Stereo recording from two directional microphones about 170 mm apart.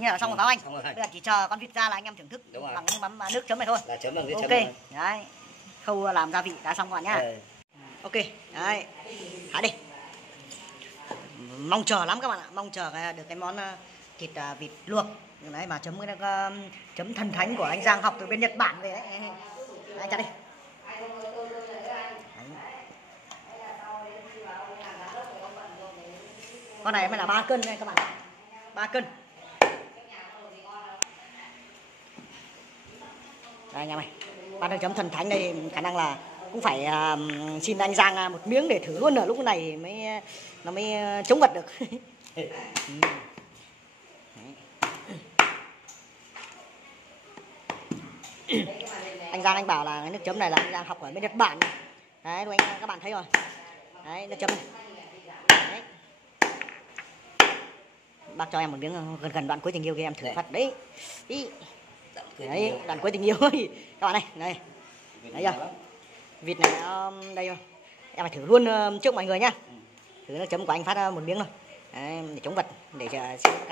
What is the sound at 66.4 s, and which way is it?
A man's voice, 5° right (ahead or behind).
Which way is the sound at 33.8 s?
10° right (ahead or behind).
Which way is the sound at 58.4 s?
5° right (ahead or behind).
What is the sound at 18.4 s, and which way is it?
A woman's voice, 20° left (ahead or behind).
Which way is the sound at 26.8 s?
5° right (ahead or behind).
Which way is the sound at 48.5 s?
10° right (ahead or behind).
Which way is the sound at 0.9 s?
Centre (ahead or behind).